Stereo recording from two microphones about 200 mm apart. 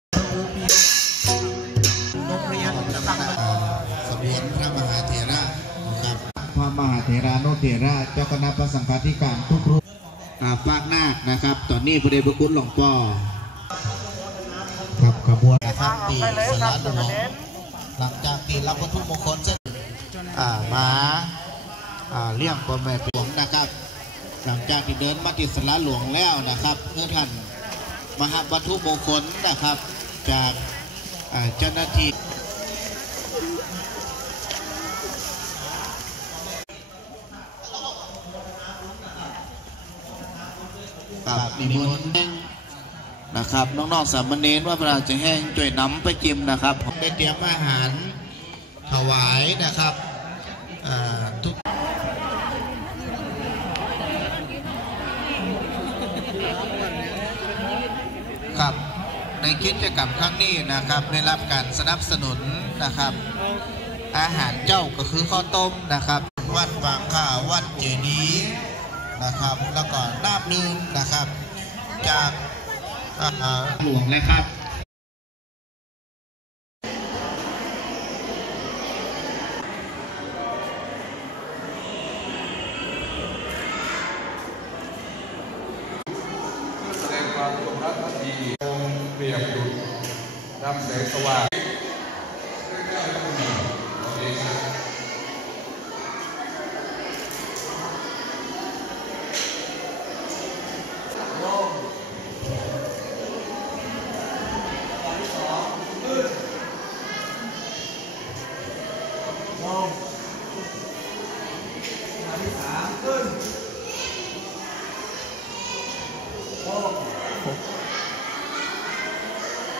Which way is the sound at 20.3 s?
15° right (ahead or behind).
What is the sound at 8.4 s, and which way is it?
Speech, 40° left (ahead or behind).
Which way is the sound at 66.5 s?
5° right (ahead or behind).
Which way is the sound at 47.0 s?
45° left (ahead or behind).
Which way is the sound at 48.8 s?
50° left (ahead or behind).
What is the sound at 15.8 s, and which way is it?
Speech, 20° left (ahead or behind).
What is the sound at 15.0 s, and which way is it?
Speech, 40° left (ahead or behind).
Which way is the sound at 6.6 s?
35° left (ahead or behind).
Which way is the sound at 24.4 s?
40° left (ahead or behind).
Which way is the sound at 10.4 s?
55° left (ahead or behind).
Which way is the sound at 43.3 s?
10° left (ahead or behind).